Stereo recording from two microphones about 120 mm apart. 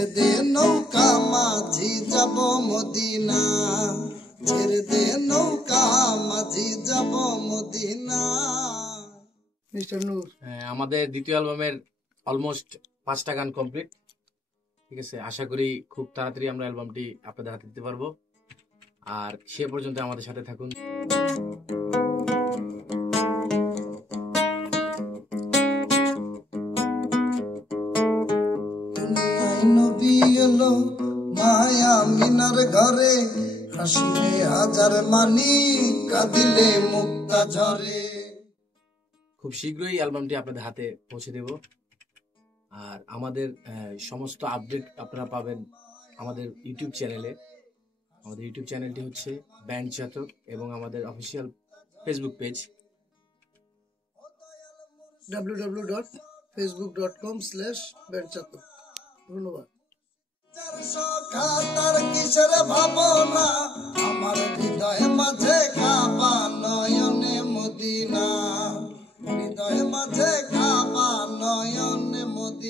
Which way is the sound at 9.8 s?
20° right (ahead or behind).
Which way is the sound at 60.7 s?
50° left (ahead or behind).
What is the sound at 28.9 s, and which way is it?
Music, 40° left (ahead or behind).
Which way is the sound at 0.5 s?
5° right (ahead or behind).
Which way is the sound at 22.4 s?
60° left (ahead or behind).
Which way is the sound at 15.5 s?
65° right (ahead or behind).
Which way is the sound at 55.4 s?
15° right (ahead or behind).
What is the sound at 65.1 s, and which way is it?
Music, 50° left (ahead or behind).